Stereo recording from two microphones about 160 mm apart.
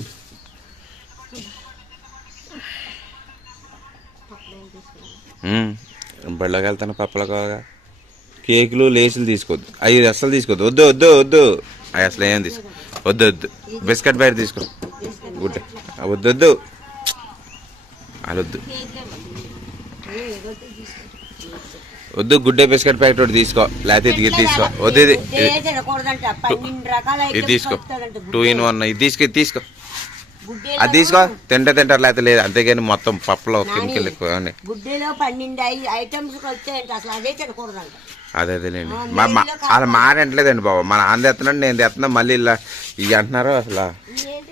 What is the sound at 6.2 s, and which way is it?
A man's voice, 35° right (ahead or behind).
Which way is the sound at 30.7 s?
20° right (ahead or behind).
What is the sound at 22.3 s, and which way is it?
Speech, 35° right (ahead or behind).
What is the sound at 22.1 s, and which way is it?
Speech, 25° right (ahead or behind).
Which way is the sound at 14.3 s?
25° right (ahead or behind).